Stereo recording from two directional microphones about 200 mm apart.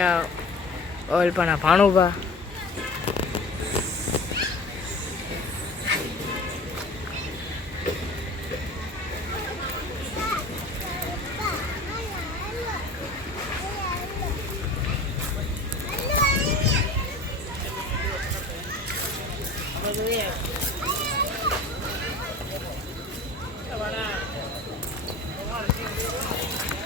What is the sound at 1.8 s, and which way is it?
Speech, 15° left (ahead or behind).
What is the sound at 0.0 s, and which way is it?
Speech, 5° right (ahead or behind).